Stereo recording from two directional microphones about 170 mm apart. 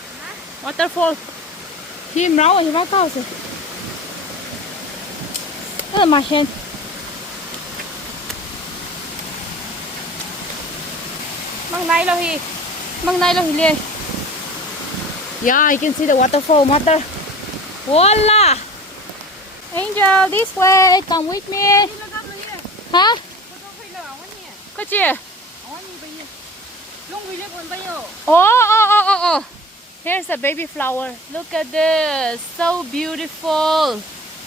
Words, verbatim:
waterfall chim rau thì bác cao rồi rất là mà hen mang này lo hi mang này lo hi le yeah, you can see the waterfall water voila Angel this way come with me hả có gì oh oh oh oh here's a baby flower look at this so beautiful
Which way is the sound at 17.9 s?
40° left (ahead or behind).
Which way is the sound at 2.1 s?
40° left (ahead or behind).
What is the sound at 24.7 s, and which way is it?
Speech, 10° left (ahead or behind).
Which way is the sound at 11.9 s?
5° right (ahead or behind).